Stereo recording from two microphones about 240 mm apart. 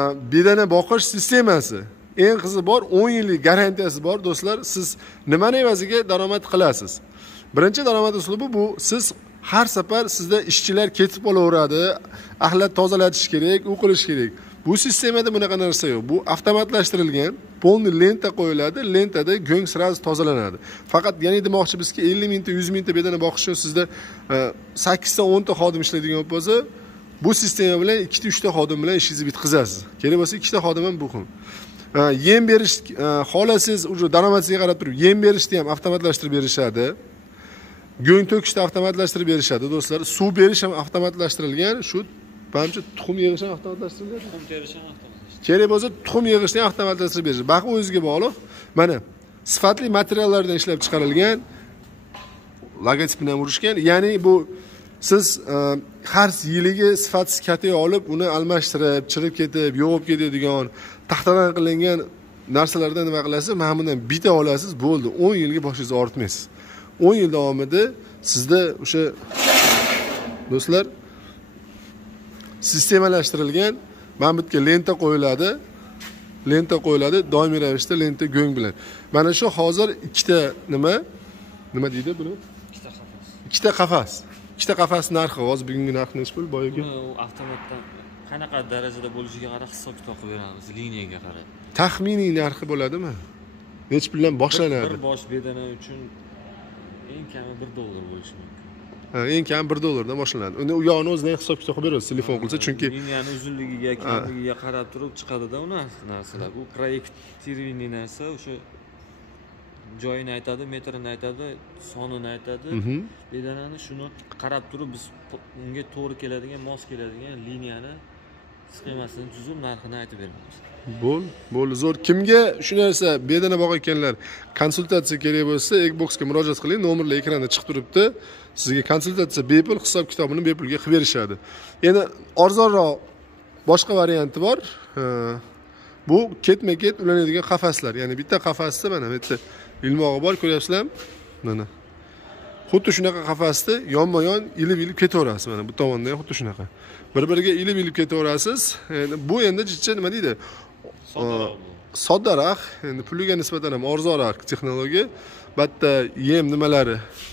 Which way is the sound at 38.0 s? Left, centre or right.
Centre.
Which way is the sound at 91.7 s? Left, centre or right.
Centre.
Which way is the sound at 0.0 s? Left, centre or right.
Centre.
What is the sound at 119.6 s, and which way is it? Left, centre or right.
Speech, left.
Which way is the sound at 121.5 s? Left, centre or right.
Centre.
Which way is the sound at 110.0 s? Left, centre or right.
Left.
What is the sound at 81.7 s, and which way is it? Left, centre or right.
A man's voice, centre.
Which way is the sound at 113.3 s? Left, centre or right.
Left.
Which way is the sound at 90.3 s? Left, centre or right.
Left.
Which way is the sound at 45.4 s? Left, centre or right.
Centre.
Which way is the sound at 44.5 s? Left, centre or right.
Right.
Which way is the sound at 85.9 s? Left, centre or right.
Left.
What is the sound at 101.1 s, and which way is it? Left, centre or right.
A man's voice, left.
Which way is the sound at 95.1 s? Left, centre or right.
Left.